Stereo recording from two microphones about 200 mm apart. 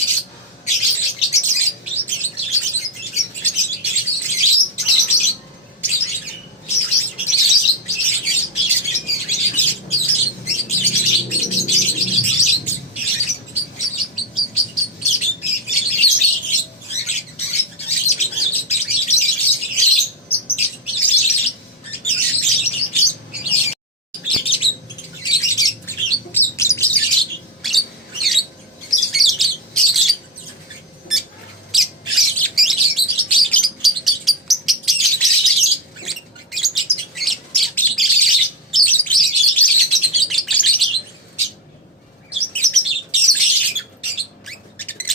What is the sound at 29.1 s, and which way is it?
Bird, centre (ahead or behind).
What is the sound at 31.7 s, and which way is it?
Bird, centre (ahead or behind).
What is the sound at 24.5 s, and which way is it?
Bird, 25° left (ahead or behind).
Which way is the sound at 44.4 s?
5° left (ahead or behind).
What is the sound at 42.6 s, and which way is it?
Bird, 10° left (ahead or behind).